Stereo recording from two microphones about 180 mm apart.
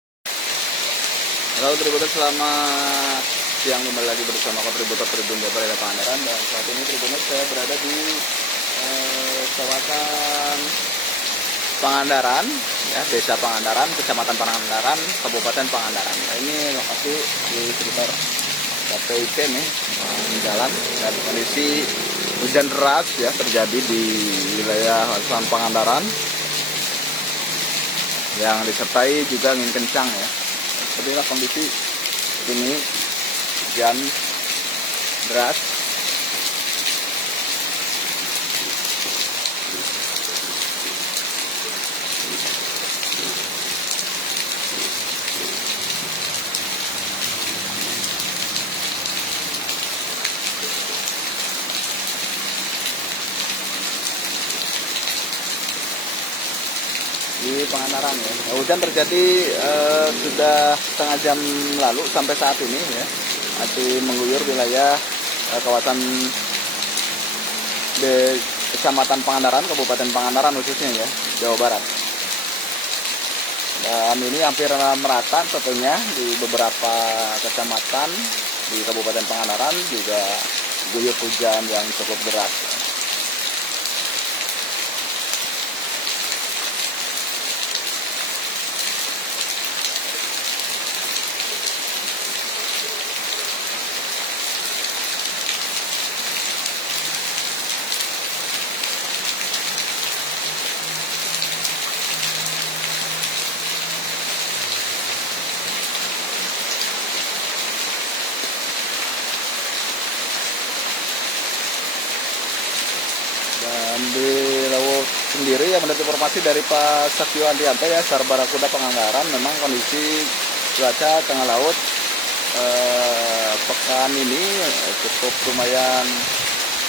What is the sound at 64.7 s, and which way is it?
Speech, 5° left (ahead or behind).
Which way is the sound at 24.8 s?
5° left (ahead or behind).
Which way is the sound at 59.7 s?
5° left (ahead or behind).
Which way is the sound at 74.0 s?
5° left (ahead or behind).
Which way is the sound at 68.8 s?
5° left (ahead or behind).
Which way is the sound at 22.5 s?
Centre (ahead or behind).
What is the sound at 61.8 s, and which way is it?
Speech, 5° left (ahead or behind).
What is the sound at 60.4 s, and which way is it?
Speech, 5° left (ahead or behind).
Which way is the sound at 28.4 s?
5° left (ahead or behind).